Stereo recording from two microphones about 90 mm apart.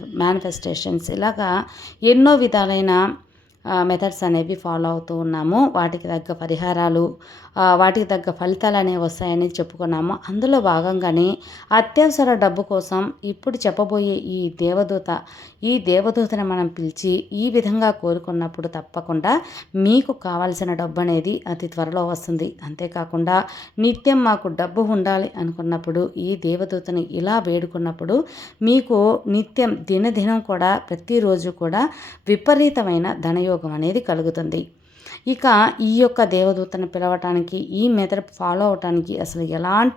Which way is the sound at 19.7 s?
15° left (ahead or behind).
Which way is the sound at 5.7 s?
40° left (ahead or behind).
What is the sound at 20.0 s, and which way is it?
Speech, 40° left (ahead or behind).